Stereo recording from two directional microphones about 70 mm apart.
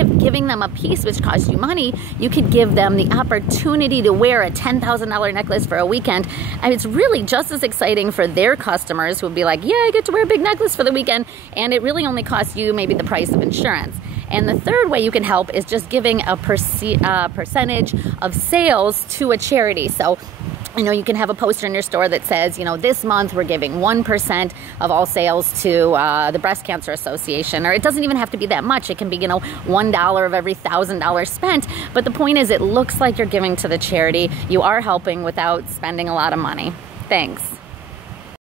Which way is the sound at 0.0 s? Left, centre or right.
Right.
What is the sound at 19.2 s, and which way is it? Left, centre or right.
Speech, right.